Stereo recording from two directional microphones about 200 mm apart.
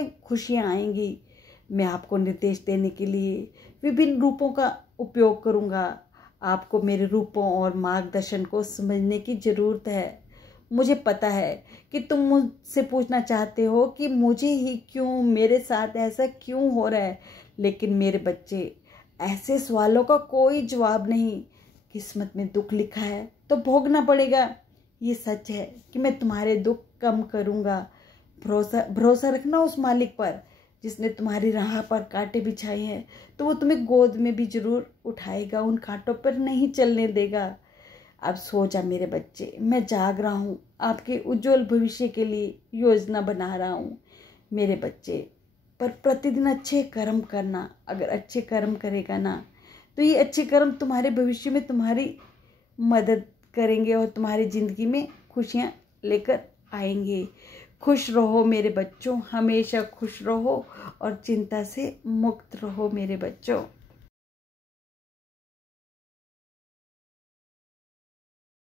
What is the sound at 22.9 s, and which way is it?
Speech, 20° left (ahead or behind).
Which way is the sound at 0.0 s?
20° left (ahead or behind).